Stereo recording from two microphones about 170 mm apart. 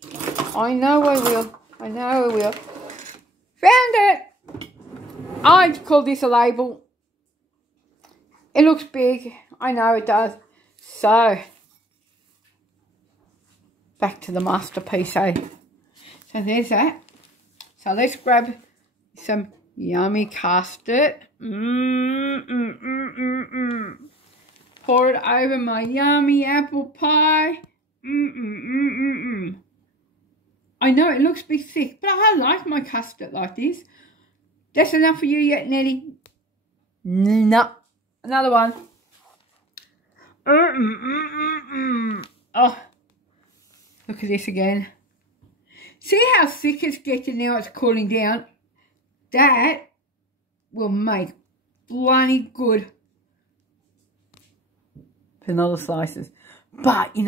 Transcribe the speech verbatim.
I know I will. I know I will. Found it! I'd call this a label. It looks big. I know it does. So, back to the masterpiece, eh? So there's that. So let's grab some yummy custard. Mmm, mm, mm, mm, mm. Pour it over my yummy apple pie. Mm, mm, mm, mm, mm. I know it looks a bit thick, but I like my custard like this. That's enough for you yet, Nettie? No. Another one. Mm, mm, mm, mm. Oh, look at this again. See how thick it's getting now it's cooling down? That will make bloody good vanilla slices. But, you know,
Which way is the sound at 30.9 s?
55° left (ahead or behind).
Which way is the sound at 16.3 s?
50° left (ahead or behind).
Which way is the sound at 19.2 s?
45° left (ahead or behind).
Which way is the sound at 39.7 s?
60° left (ahead or behind).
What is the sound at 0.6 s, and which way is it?
Speech, centre (ahead or behind).